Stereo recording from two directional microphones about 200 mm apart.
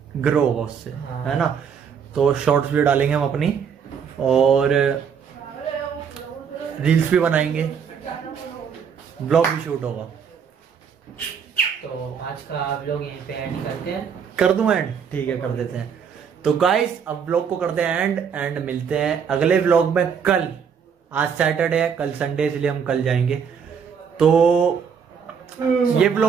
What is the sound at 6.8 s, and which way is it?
Speech, 5° right (ahead or behind).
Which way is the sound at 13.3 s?
50° left (ahead or behind).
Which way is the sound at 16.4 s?
Centre (ahead or behind).